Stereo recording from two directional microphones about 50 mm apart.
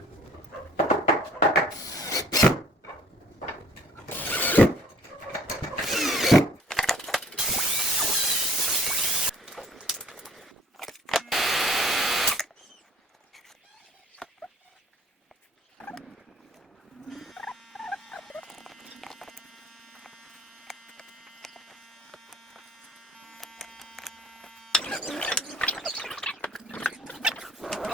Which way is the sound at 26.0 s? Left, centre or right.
Centre.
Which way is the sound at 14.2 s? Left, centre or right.
Centre.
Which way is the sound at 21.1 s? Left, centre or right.
Centre.